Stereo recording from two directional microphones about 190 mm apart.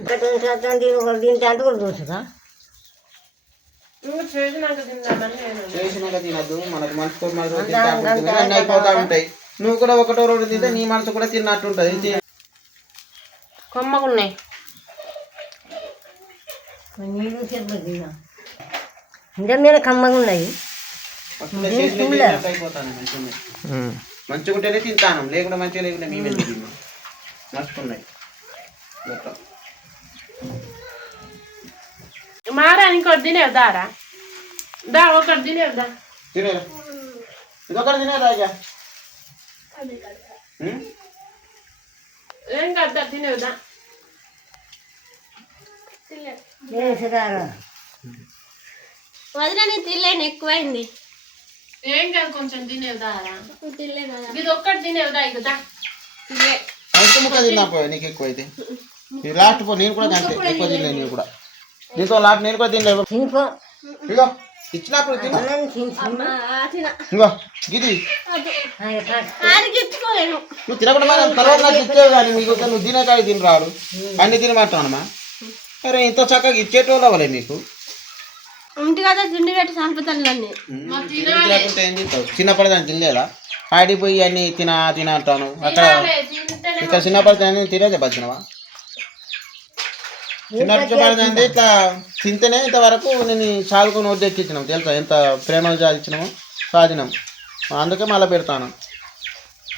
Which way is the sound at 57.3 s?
50° left (ahead or behind).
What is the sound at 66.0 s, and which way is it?
Speech, 45° right (ahead or behind).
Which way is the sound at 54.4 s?
Centre (ahead or behind).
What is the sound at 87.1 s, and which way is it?
Speech, 25° left (ahead or behind).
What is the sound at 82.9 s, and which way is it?
Speech, 20° left (ahead or behind).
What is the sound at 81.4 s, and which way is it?
Speech, 35° left (ahead or behind).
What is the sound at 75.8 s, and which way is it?
Speech, 40° left (ahead or behind).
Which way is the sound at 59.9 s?
45° left (ahead or behind).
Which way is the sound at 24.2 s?
10° right (ahead or behind).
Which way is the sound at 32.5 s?
5° left (ahead or behind).